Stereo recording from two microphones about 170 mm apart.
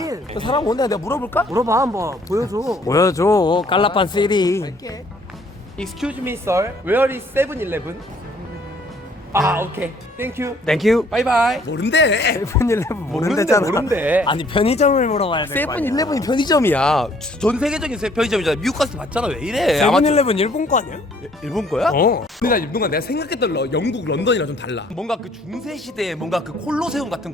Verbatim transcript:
너 사람 온다. 내가 물어볼까? 물어봐 한번. 보여줘. 보여줘. 깔라판 시리. 갈게. Excuse me, sir. Where is 세븐일레븐? 아, 오케이. 땡큐. 땡큐. 바이바이. 모른대. 세븐일레븐 모른대잖아. 모른대. 아니 편의점을 물어봐야 돼. 세븐일레븐이 편의점이야. 전 세계적인 편의점이잖아. 미국 가서 봤잖아. 왜 이래? 세븐일레븐 일본 거 아니야? 일본 거야? 어. 근데 나 뭔가 내가 생각했던 러, 영국 런던이랑 좀 달라. 뭔가 그 중세 시대에 뭔가 그 콜로세움 같은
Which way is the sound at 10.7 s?
Centre (ahead or behind).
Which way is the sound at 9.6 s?
15° right (ahead or behind).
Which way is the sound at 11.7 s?
90° left.